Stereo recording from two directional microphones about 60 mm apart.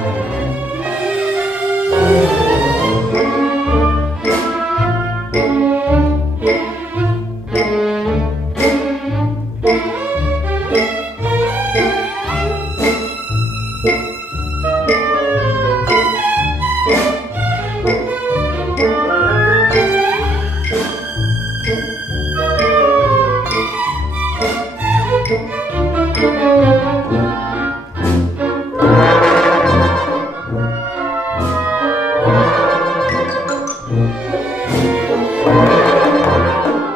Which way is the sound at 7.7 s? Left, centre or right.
Centre.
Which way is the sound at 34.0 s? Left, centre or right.
Centre.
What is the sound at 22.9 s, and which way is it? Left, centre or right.
Music, right.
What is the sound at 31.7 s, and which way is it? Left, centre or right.
Music, right.